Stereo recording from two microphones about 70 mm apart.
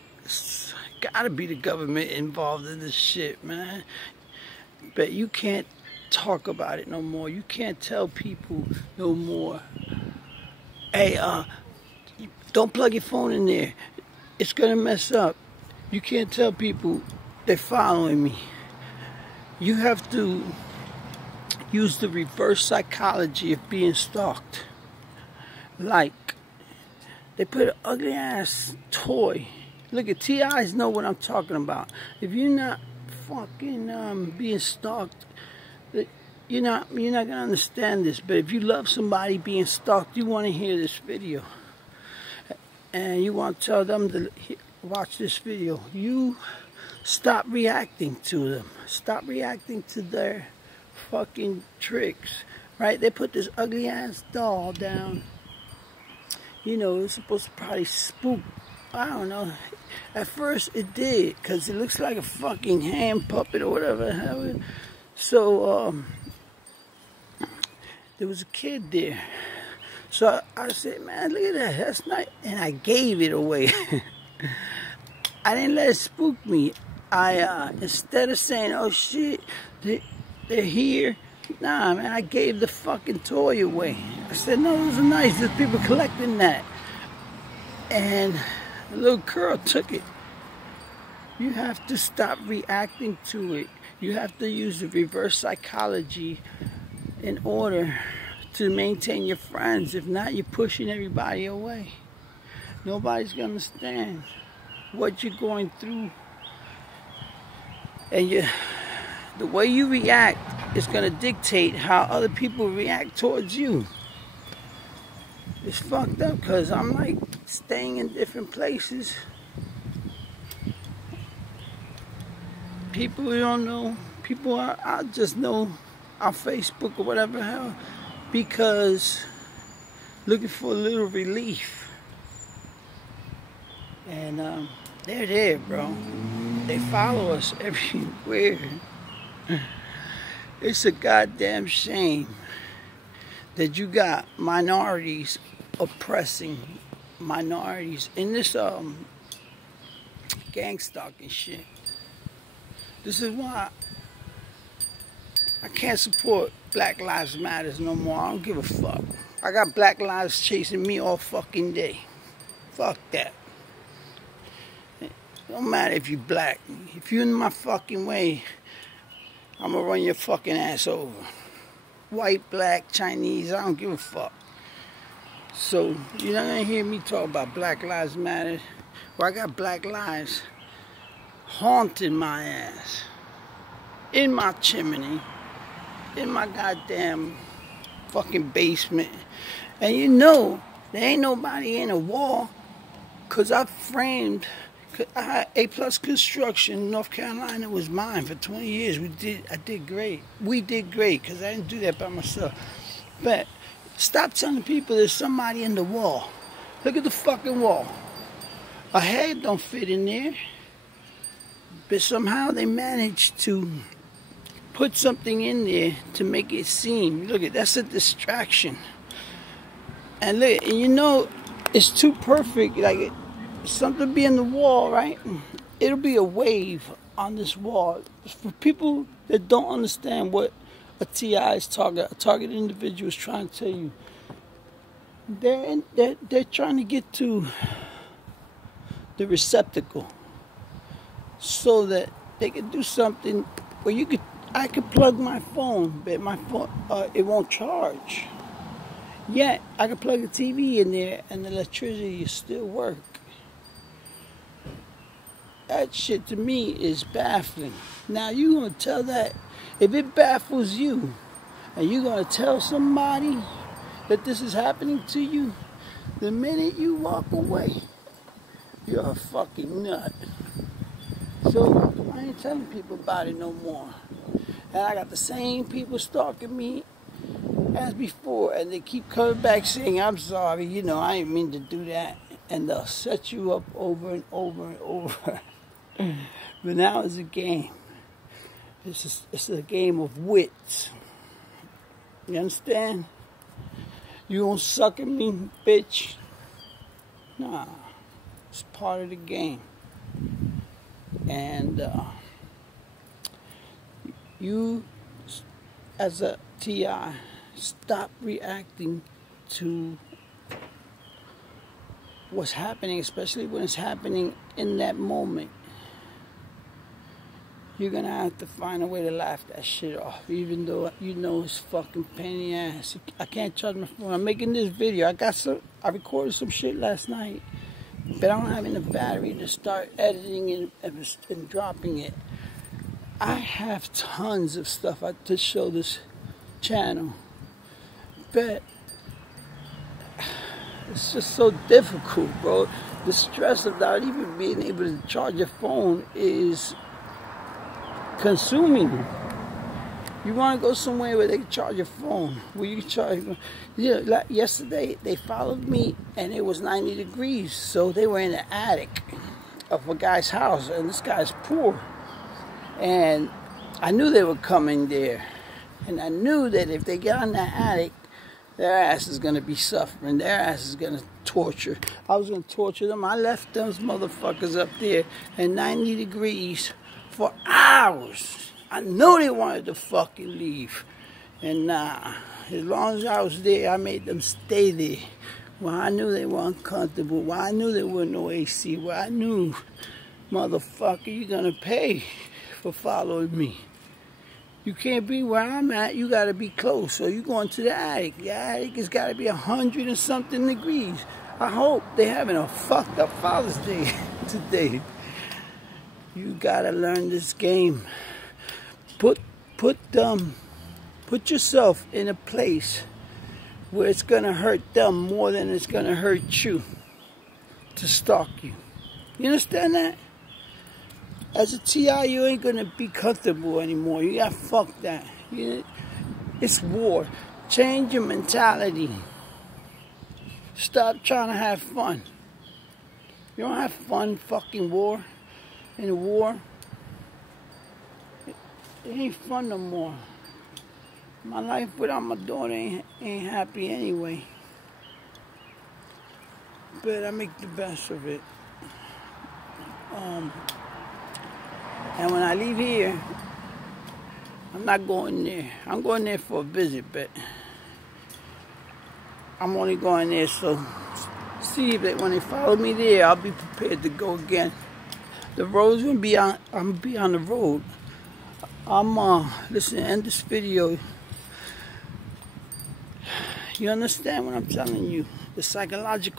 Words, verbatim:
It's gotta be the government involved in this shit, man. But you can't talk about it no more. You can't tell people no more, hey, uh, don't plug your phone in there. It's gonna mess up. You can't tell people they're following me. You have to use the reverse psychology of being stalked. Like, they put an ugly ass toy. Look at T I's know what I'm talking about. If you're not fucking um, being stalked, you're not you're not gonna understand this. But if you love somebody being stalked, you want to hear this video, and you want to tell them to watch this video. You stop reacting to them. Stop reacting to their fucking tricks. Right? They put this ugly ass doll down. You know, it's supposed to probably spook. I don't know. At first it did, because it looks like a fucking hand puppet or whatever. So, um, there was a kid there. So I, I said, man, look at that. That's nice. And I gave it away. I didn't let it spook me. I, uh, instead of saying, oh shit, they, they're here. Nah, man, I gave the fucking toy away. I said, no, those are nice. There's people collecting that. And the little girl took it. You have to stop reacting to it. You have to use the reverse psychology in order to maintain your friends. If not, you're pushing everybody away. Nobody's going to understand what you're going through. And you, the way you react is going to dictate how other people react towards you. It's fucked up, because I'm like staying in different places. People you don't know, people I, I just know on Facebook or whatever hell, because looking for a little relief. And um, they're there, bro. They follow us everywhere. It's a goddamn shame that you got minorities oppressing minorities in this um gang stalking shit. This is why I can't support Black Lives Matters no more. I don't give a fuck. I got Black Lives chasing me all fucking day. Fuck that. It don't matter if you black. If you're in my fucking way, I'm gonna run your fucking ass over. White, black, Chinese, I don't give a fuck. So, you're not gonna hear me talk about Black Lives Matter. Well, I got Black Lives haunting my ass. In my chimney. In my goddamn fucking basement. And you know, there ain't nobody in a wall. Cause I framed, cause I had A plus construction. North Carolina was mine for twenty years. We did, I did great. We did great, cause I didn't do that by myself. But stop telling people there's somebody in the wall. Look at the fucking wall. A head don't fit in there. But somehow they managed to put something in there to make it seem. Look at, that's a distraction. And look, and you know, it's too perfect. Like it, something be in the wall, right? It'll be a wave on this wall. For people that don't understand what a T I is target, a target individual is trying to tell you, they're, in, they're, they're trying to get to the receptacle so that they can do something where you could, I could plug my phone, but my phone, uh, it won't charge. Yet, I can plug the T V in there and the electricity will still work. That shit to me is baffling. Now you gonna tell that, if it baffles you, and you're gonna tell somebody that this is happening to you, the minute you walk away, you're a fucking nut. So I ain't telling people about it no more. And I got the same people stalking me as before, and they keep coming back saying, I'm sorry, you know, I didn't mean to do that. And they'll set you up over and over and over. But now it's a game. It's a, it's a game of wits. You understand? You don't suck at me, bitch. Nah. It's part of the game. And uh, you, as a T I, stop reacting to what's happening, especially when it's happening in that moment. You're gonna have to find a way to laugh that shit off, even though you know it's fucking pain in the ass. I can't charge my phone. I'm making this video. I got some. I recorded some shit last night, but I don't have enough battery to start editing it and, and dropping it. I have tons of stuff to show this channel, but it's just so difficult, bro. The stress of not even being able to charge your phone is consuming you. You want to go somewhere where they can charge your phone, where you can charge. You know, like yesterday they followed me and it was ninety degrees, so they were in the attic of a guy's house, and this guy's poor, and I knew they were coming there, and I knew that if they get on that attic, their ass is gonna be suffering. Their ass is gonna torture. I was gonna torture them. I left those motherfuckers up there at ninety degrees for hours. I know they wanted to fucking leave. And nah, as long as I was there, I made them stay there. Well, I knew they were uncomfortable. Well, I knew there was no A C. Well, I knew, motherfucker, you're gonna pay for following me. You can't be where I'm at, you gotta be close. So you going to the attic. The attic has gotta be a hundred and something degrees. I hope they're having a fucked up Father's Day today. You gotta learn this game. Put put them put yourself in a place where it's gonna hurt them more than it's gonna hurt you to stalk you. You understand that? As a T I, you ain't gonna be comfortable anymore. You gotta fuck that. You, it's war. Change your mentality. Stop trying to have fun. You don't have fun fucking war. In a war, it, it ain't fun no more. My life without my daughter ain't, ain't happy anyway. But I make the best of it. Um, and when I leave here, I'm not going there. I'm going there for a visit, but I'm only going there so see if they, when they follow me there, I'll be prepared to go again. The road's gonna be on. I'm gonna be on the road. I'm uh. Listen, end this video. You understand what I'm telling you? The psychological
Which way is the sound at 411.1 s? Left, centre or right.
Left.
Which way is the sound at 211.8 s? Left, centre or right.
Left.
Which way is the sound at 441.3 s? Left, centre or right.
Left.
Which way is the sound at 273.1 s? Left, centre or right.
Centre.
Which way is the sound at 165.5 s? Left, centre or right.
Left.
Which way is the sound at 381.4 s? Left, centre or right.
Centre.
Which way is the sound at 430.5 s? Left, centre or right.
Centre.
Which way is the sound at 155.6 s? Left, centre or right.
Left.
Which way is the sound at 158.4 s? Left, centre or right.
Left.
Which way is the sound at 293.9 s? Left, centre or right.
Centre.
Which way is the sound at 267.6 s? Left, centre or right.
Left.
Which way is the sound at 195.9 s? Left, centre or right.
Left.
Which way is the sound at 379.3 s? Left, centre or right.
Centre.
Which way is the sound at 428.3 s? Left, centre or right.
Centre.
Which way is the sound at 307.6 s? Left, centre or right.
Centre.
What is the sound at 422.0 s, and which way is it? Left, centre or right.
Speech, left.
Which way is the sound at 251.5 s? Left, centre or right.
Centre.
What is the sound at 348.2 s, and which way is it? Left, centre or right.
Speech, centre.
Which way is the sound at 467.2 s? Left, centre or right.
Left.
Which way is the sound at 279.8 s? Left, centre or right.
Centre.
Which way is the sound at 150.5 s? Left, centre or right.
Left.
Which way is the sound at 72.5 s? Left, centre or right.
Left.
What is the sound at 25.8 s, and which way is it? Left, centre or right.
Speech, centre.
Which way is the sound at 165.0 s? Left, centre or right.
Left.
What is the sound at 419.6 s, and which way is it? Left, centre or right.
Speech, left.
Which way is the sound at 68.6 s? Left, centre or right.
Left.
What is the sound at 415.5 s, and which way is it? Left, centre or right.
Speech, left.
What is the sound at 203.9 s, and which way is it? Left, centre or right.
Speech, left.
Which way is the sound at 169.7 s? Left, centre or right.
Left.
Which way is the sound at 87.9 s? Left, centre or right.
Left.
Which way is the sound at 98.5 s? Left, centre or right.
Left.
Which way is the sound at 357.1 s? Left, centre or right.
Centre.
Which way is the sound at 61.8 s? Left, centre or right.
Left.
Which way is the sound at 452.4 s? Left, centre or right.
Left.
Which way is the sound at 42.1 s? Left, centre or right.
Left.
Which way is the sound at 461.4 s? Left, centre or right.
Left.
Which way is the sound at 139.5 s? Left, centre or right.
Left.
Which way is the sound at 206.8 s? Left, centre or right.
Left.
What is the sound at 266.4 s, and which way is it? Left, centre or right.
Speech, left.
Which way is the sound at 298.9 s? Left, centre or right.
Centre.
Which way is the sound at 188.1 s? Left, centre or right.
Left.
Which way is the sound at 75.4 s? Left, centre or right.
Left.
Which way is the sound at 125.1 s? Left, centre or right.
Left.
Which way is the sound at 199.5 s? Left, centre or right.
Left.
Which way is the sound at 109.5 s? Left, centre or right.
Left.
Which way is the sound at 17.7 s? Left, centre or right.
Centre.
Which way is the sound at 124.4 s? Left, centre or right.
Left.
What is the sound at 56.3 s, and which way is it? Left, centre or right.
Speech, left.